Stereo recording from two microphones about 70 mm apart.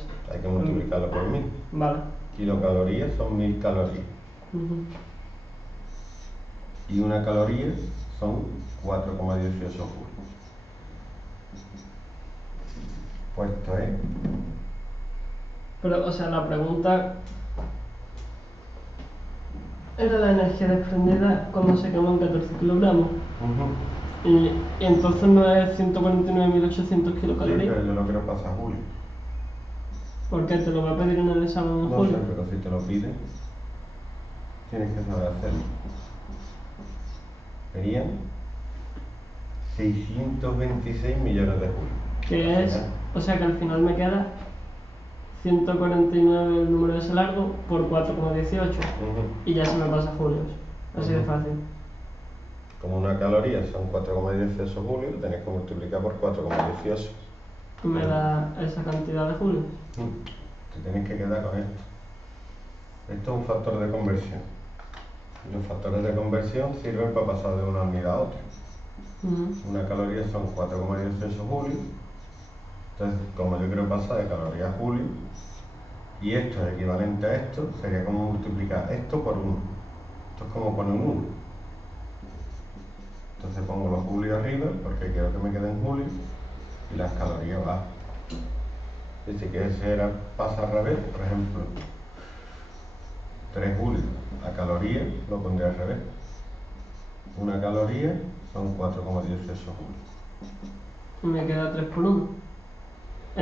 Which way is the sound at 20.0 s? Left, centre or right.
Centre.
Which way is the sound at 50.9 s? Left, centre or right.
Left.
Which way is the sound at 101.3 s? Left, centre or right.
Left.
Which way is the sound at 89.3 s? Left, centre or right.
Centre.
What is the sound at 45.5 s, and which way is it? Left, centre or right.
A man's voice, left.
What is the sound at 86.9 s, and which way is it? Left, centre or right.
A man's voice, centre.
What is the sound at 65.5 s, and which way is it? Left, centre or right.
Speech, centre.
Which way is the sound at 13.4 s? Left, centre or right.
Centre.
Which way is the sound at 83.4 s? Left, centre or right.
Centre.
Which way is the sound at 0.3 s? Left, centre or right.
Centre.